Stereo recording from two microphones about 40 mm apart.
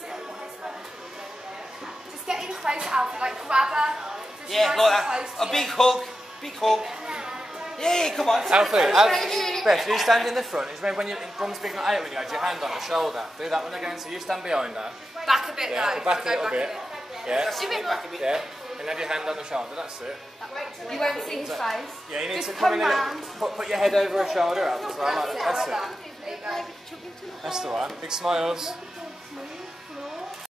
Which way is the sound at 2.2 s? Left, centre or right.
Centre.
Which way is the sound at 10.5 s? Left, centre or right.
Centre.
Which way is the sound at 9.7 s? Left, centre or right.
Centre.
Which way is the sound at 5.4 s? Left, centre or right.
Centre.